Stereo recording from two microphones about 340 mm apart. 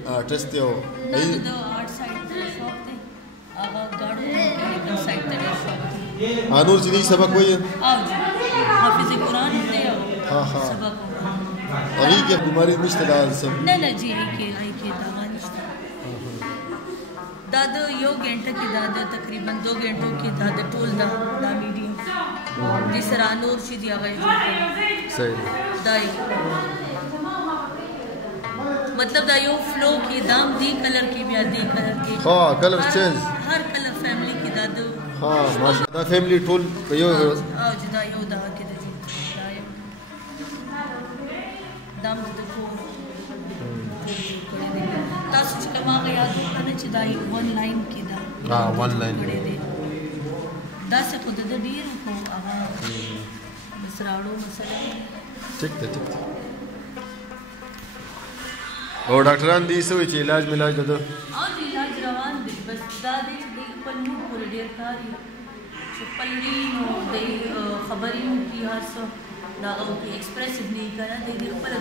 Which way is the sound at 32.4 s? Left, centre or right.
Centre.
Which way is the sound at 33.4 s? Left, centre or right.
Left.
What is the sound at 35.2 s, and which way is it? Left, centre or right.
A woman's voice, centre.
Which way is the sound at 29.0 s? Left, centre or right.
Left.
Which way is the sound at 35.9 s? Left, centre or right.
Centre.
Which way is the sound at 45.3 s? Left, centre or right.
Left.